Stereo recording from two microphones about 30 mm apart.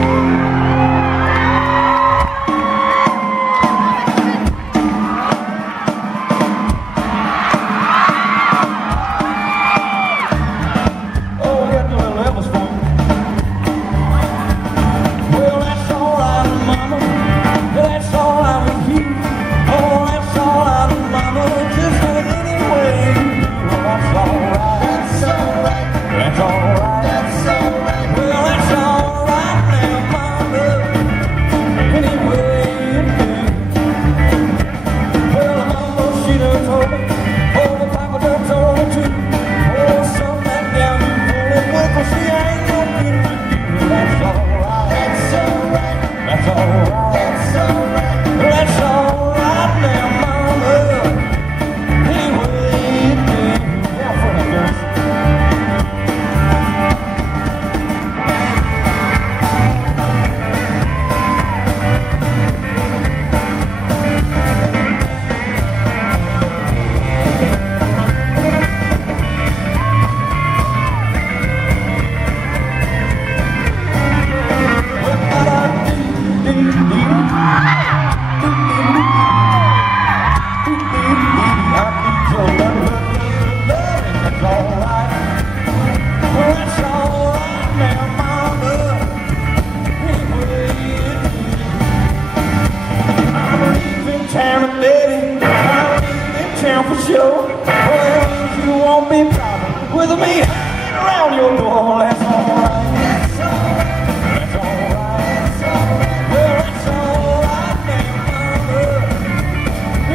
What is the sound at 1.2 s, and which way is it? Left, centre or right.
Music, centre.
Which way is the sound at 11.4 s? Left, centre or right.
Centre.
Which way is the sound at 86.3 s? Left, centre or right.
Centre.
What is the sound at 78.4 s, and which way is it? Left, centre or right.
Music, centre.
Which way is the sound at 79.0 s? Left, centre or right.
Centre.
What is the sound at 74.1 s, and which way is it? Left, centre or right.
Music, centre.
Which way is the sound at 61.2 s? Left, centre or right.
Centre.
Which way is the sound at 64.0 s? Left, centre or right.
Centre.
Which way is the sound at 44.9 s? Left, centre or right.
Centre.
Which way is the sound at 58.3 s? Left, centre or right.
Centre.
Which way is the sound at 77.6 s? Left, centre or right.
Left.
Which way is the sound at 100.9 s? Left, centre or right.
Centre.